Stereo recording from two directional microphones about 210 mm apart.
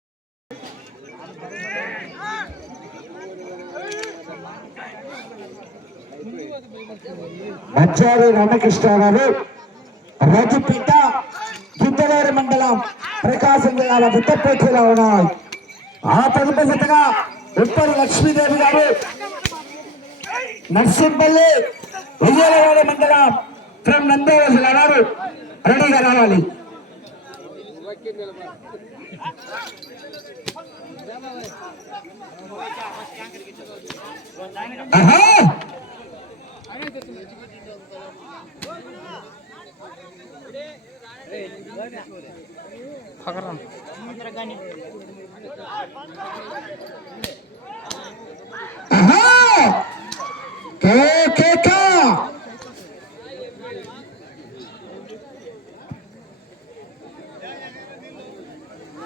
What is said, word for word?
బచ్చారి రామకృష్ణ గారు రాజుపేట గిద్దలూరు మండలం ప్రకాశం జిల్లాల ఉత్తరపేటలో ఉన్నాయి. ఆ తదుపరిగా ఉప్పరి లక్ష్మీదేవి గారు నర్సింపల్లి విజయవాడ మండలం ఫ్రమ్ నంద్యాల జిల్లా గారు రెడీగా రావాలి.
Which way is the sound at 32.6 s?
5° right (ahead or behind).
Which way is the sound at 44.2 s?
30° left (ahead or behind).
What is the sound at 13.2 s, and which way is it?
A man's voice, 20° right (ahead or behind).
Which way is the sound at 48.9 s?
50° left (ahead or behind).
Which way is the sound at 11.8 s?
20° right (ahead or behind).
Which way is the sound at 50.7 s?
50° left (ahead or behind).